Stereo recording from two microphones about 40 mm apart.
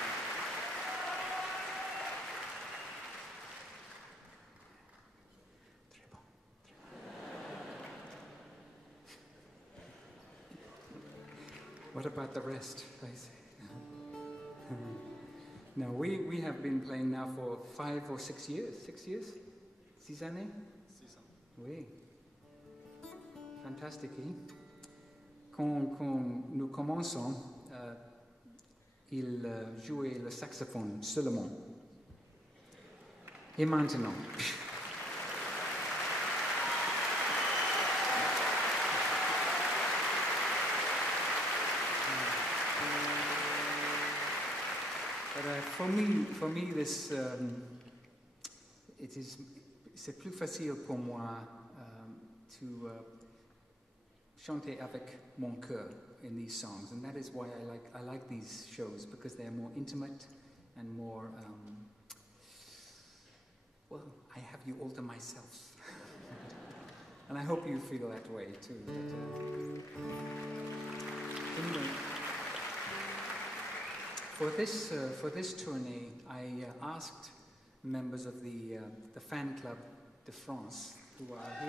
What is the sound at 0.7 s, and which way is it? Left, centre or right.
Applause, centre.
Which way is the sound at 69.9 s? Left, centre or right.
Centre.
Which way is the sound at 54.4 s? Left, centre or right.
Centre.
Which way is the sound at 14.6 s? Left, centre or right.
Centre.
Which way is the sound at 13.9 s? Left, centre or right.
Centre.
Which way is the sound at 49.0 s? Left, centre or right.
Centre.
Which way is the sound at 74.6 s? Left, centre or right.
Centre.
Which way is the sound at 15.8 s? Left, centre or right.
Centre.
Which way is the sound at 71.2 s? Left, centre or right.
Centre.